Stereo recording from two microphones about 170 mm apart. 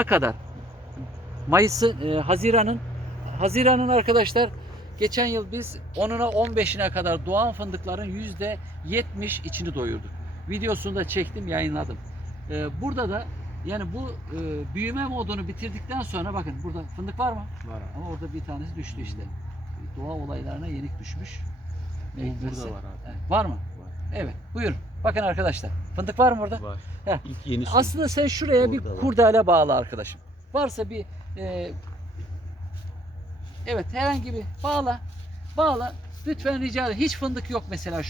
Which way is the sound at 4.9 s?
25° right (ahead or behind).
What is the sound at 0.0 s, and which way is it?
Speech, 15° right (ahead or behind).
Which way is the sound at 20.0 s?
10° right (ahead or behind).